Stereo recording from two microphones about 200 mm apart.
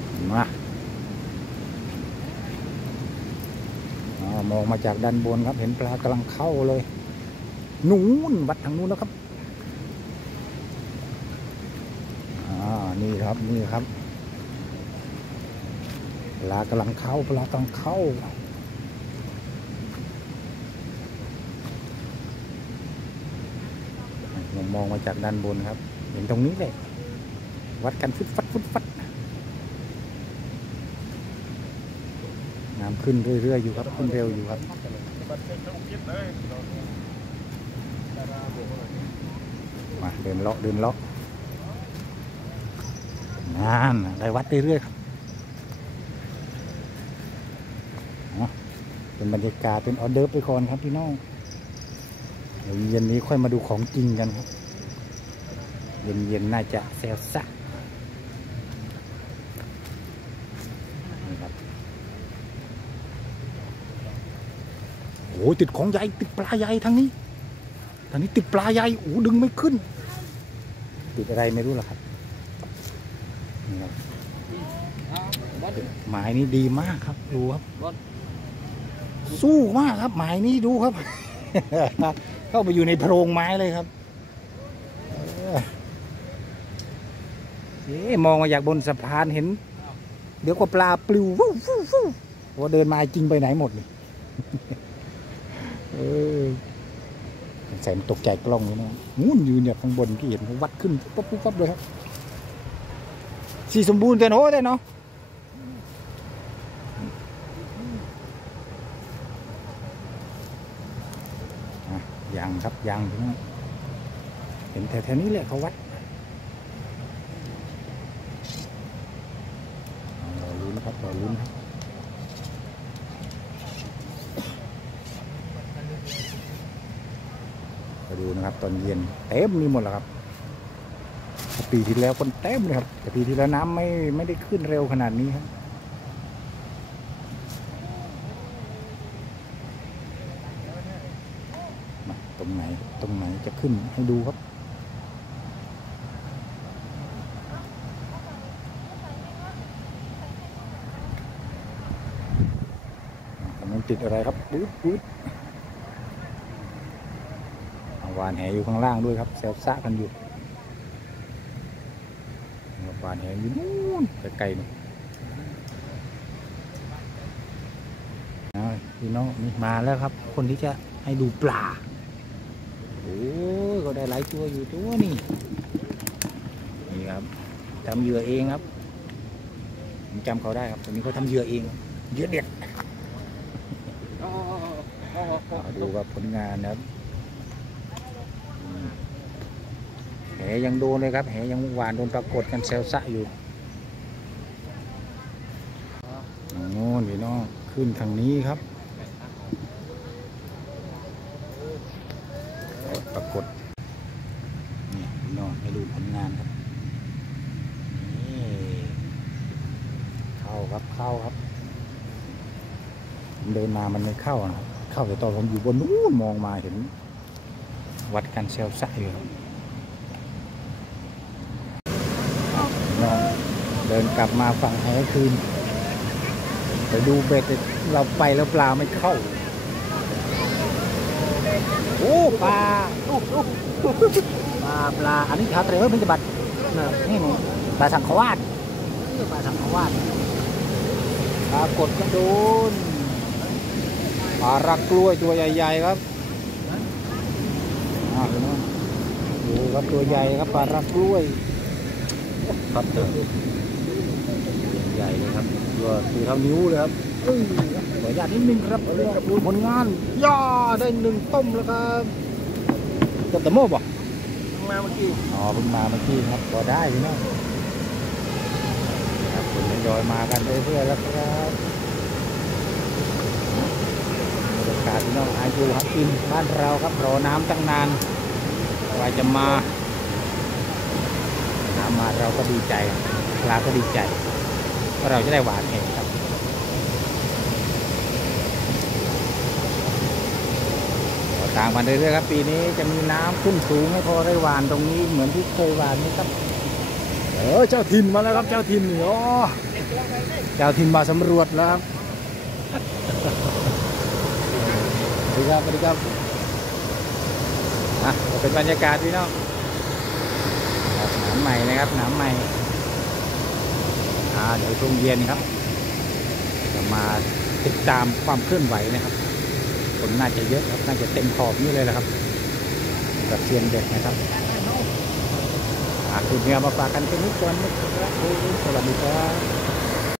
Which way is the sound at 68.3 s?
Centre (ahead or behind).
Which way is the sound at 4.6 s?
20° left (ahead or behind).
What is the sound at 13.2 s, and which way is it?
Speech, 15° left (ahead or behind).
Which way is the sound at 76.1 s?
5° left (ahead or behind).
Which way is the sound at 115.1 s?
10° left (ahead or behind).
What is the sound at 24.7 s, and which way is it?
Speech, 15° left (ahead or behind).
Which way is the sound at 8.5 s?
10° left (ahead or behind).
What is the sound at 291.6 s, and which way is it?
Speech, centre (ahead or behind).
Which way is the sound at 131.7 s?
15° left (ahead or behind).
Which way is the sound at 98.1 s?
25° left (ahead or behind).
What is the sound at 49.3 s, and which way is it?
Speech, 20° left (ahead or behind).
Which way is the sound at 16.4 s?
20° left (ahead or behind).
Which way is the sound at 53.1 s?
20° left (ahead or behind).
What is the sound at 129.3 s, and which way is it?
Speech, 15° left (ahead or behind).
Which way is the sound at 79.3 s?
Centre (ahead or behind).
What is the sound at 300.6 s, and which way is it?
Speech, 20° left (ahead or behind).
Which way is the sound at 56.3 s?
15° left (ahead or behind).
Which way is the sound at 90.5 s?
15° left (ahead or behind).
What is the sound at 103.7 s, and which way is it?
Speech, centre (ahead or behind).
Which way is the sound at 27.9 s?
15° left (ahead or behind).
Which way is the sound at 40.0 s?
10° left (ahead or behind).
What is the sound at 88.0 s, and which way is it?
Speech, 10° left (ahead or behind).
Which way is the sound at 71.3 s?
15° left (ahead or behind).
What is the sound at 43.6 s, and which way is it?
Speech, 15° left (ahead or behind).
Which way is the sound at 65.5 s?
Centre (ahead or behind).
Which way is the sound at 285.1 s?
5° right (ahead or behind).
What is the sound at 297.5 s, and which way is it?
Speech, 20° left (ahead or behind).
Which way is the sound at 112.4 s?
10° left (ahead or behind).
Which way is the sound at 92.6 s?
25° left (ahead or behind).